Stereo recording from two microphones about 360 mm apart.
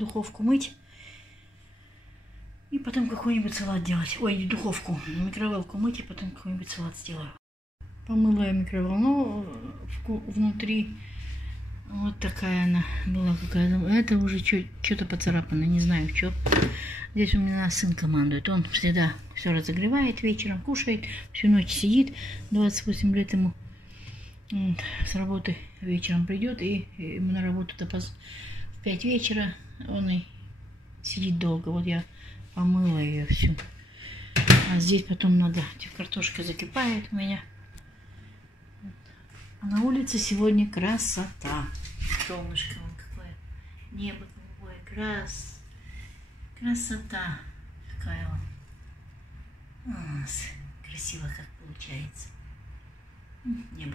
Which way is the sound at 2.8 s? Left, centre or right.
Centre.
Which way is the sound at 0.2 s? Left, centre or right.
Centre.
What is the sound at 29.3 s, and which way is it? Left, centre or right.
A woman's voice, right.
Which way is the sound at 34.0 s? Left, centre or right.
Centre.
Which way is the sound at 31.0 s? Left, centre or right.
Centre.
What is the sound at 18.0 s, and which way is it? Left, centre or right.
Speech, centre.